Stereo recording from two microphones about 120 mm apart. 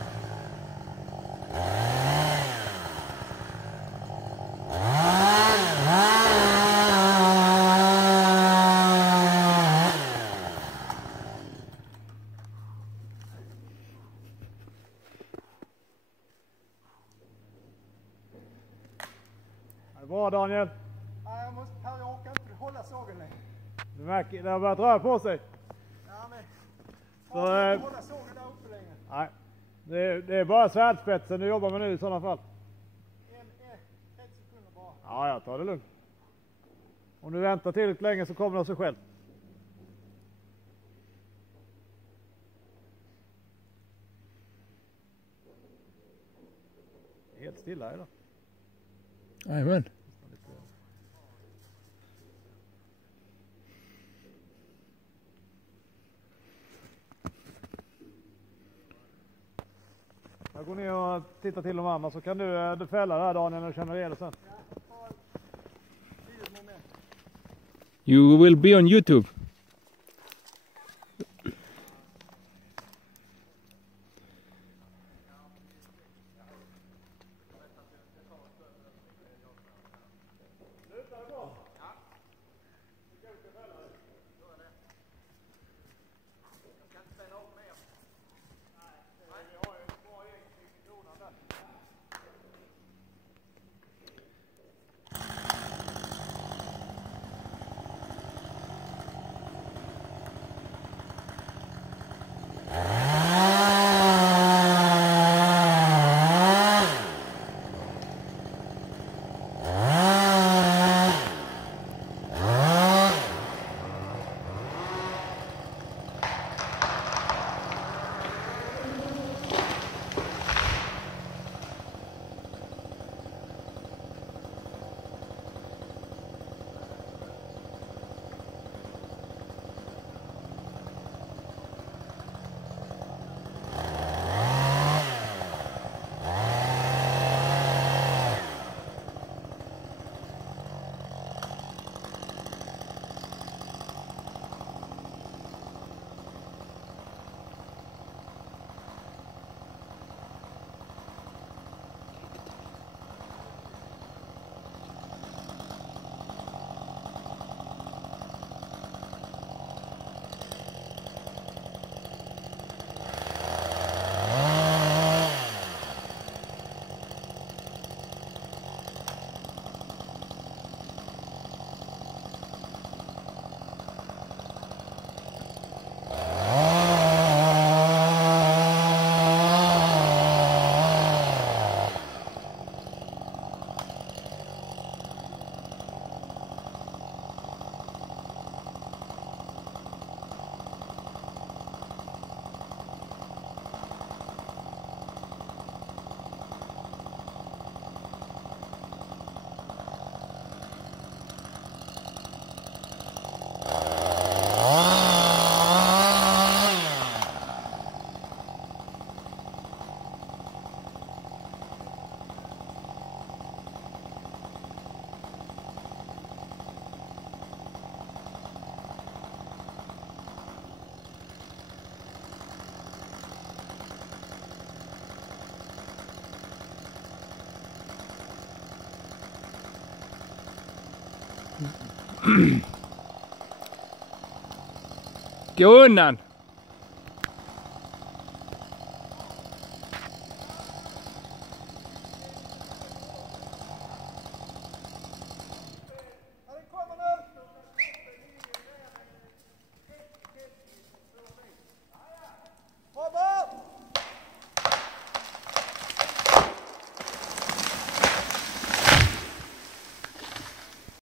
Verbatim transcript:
Bra Daniel. Nej, jag måste, här, jag orkar inte hålla sågen längre. Du märker, det har börjat röra på sig. Ja, men jag orkar inte hålla sågen där uppe längre. Nej, det är, det är bara svärdspetsen du jobbar med nu i sådana fall. En, en, ett sekunder bara. Ja, jag tar det lugnt. Om du väntar tillräckligt länge så kommer det av sig själv. Det är helt stilla idag. Jajamän. Jag går ner och tittar till de andra så kan du, du fälla där Daniel när du känner det sen. You will be on YouTube. Gå undan!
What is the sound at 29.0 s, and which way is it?
A man's voice, 20° left (ahead or behind).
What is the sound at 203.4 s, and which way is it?
Chainsaw, 35° right (ahead or behind).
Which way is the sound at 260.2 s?
5° left (ahead or behind).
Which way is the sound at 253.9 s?
35° right (ahead or behind).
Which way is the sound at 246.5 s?
30° right (ahead or behind).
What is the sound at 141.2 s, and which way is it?
Chainsaw, 30° right (ahead or behind).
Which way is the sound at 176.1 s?
35° right (ahead or behind).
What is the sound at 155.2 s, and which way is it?
Chainsaw, 35° right (ahead or behind).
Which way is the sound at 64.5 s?
25° right (ahead or behind).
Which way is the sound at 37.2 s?
20° left (ahead or behind).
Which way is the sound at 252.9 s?
30° right (ahead or behind).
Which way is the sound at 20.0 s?
15° left (ahead or behind).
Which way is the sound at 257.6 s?
30° left (ahead or behind).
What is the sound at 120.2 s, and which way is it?
Boat, 35° left (ahead or behind).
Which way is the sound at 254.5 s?
30° right (ahead or behind).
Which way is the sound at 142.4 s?
30° right (ahead or behind).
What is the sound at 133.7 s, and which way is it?
Chainsaw, 30° right (ahead or behind).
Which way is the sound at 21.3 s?
25° right (ahead or behind).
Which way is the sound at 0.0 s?
25° right (ahead or behind).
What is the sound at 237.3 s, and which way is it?
Chainsaw, 40° right (ahead or behind).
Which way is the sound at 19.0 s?
20° right (ahead or behind).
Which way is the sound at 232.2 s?
60° left (ahead or behind).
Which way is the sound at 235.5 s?
45° left (ahead or behind).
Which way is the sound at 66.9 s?
5° right (ahead or behind).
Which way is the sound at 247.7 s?
35° right (ahead or behind).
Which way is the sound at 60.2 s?
25° right (ahead or behind).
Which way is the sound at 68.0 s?
75° left (ahead or behind).